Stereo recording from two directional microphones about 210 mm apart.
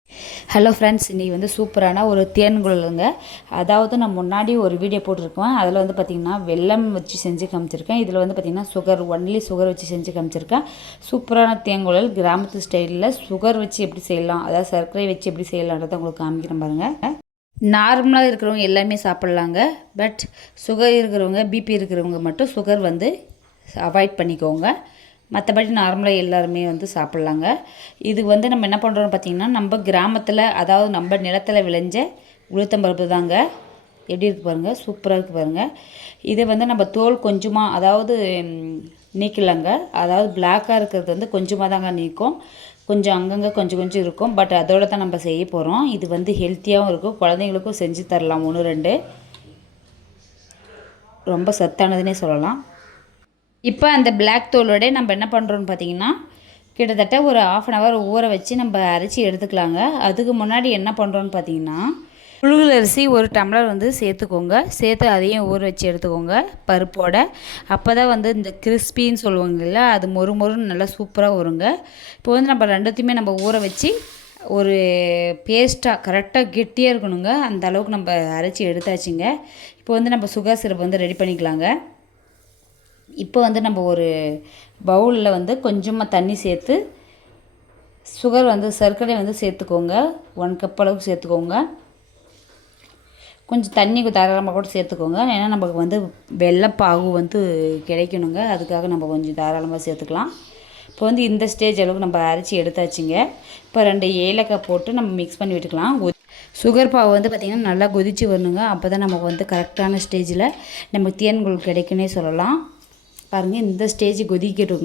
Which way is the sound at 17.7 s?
40° left (ahead or behind).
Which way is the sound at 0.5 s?
40° left (ahead or behind).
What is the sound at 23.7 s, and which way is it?
Speech, 40° left (ahead or behind).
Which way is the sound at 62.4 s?
50° left (ahead or behind).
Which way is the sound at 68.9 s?
45° left (ahead or behind).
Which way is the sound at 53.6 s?
40° left (ahead or behind).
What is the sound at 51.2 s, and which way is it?
Speech, 35° left (ahead or behind).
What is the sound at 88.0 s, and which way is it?
A woman's voice, 25° left (ahead or behind).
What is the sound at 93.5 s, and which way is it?
Speech, 25° left (ahead or behind).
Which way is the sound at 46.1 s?
35° left (ahead or behind).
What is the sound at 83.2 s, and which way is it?
A woman's voice, 35° left (ahead or behind).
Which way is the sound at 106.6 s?
40° left (ahead or behind).